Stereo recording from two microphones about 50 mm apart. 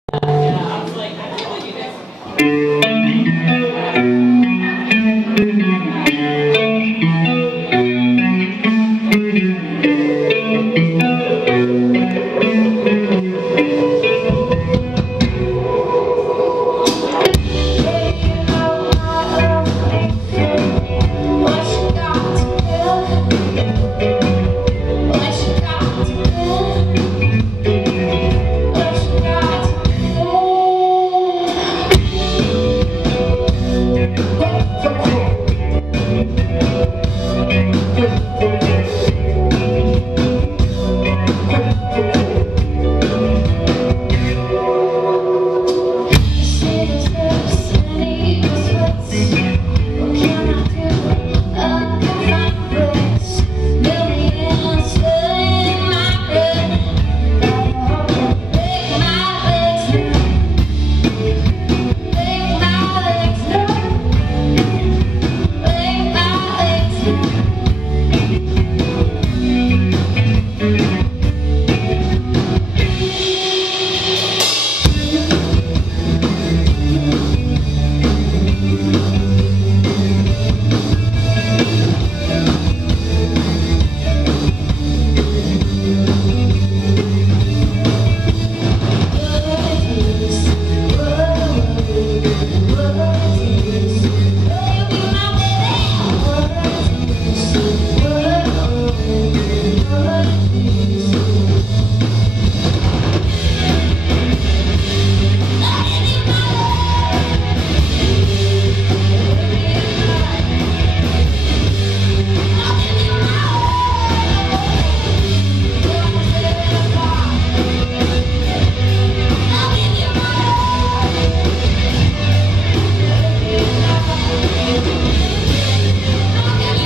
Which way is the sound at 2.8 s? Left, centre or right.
Right.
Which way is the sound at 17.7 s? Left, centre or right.
Centre.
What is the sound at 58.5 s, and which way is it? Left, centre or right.
Music, centre.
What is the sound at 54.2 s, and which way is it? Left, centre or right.
Music, right.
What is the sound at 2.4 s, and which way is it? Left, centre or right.
Music, centre.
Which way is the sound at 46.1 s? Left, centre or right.
Centre.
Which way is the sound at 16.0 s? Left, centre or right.
Centre.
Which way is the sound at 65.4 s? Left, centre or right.
Centre.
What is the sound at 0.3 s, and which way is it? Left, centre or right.
Music, centre.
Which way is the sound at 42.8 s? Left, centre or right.
Centre.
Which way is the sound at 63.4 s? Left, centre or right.
Centre.